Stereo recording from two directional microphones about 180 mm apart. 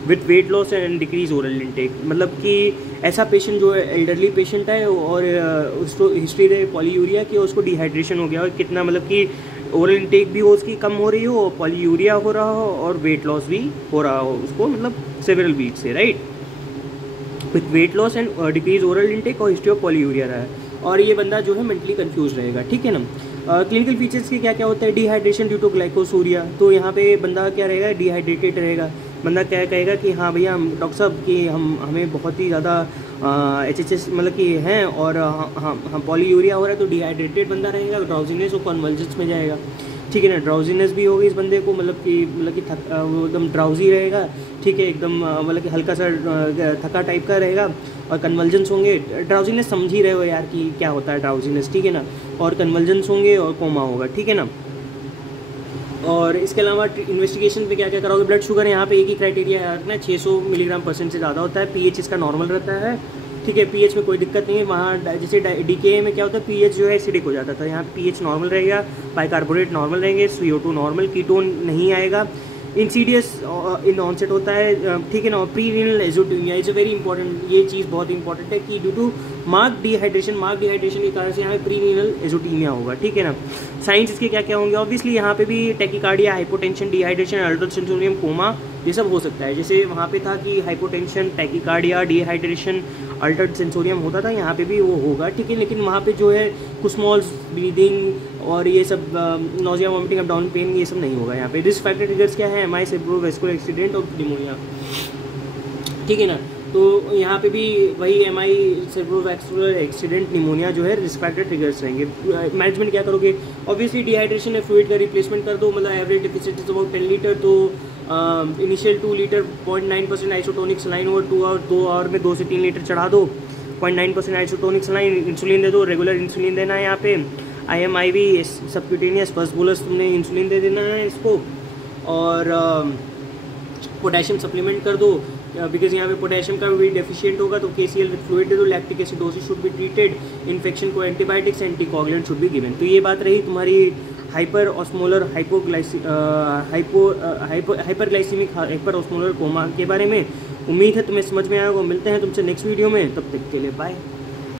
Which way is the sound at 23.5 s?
20° right (ahead or behind).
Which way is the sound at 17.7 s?
10° right (ahead or behind).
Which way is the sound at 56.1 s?
25° right (ahead or behind).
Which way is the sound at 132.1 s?
25° right (ahead or behind).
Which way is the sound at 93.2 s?
15° right (ahead or behind).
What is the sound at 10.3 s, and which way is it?
Speech, 15° right (ahead or behind).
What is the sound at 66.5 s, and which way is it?
Speech, 25° right (ahead or behind).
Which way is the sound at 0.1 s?
10° right (ahead or behind).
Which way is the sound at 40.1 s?
20° right (ahead or behind).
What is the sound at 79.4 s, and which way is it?
Speech, 25° right (ahead or behind).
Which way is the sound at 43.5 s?
25° right (ahead or behind).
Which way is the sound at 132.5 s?
20° right (ahead or behind).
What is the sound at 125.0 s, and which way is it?
Speech, centre (ahead or behind).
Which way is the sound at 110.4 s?
20° right (ahead or behind).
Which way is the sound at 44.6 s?
25° right (ahead or behind).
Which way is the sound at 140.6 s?
25° right (ahead or behind).